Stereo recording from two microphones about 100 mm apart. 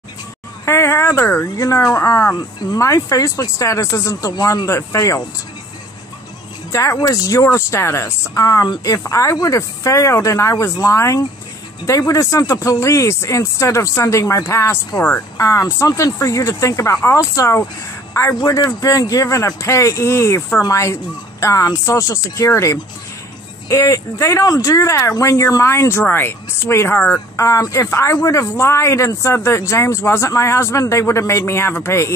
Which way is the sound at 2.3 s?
35° left (ahead or behind).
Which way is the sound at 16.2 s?
30° left (ahead or behind).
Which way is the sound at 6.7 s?
30° left (ahead or behind).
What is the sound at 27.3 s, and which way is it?
Speech, 30° left (ahead or behind).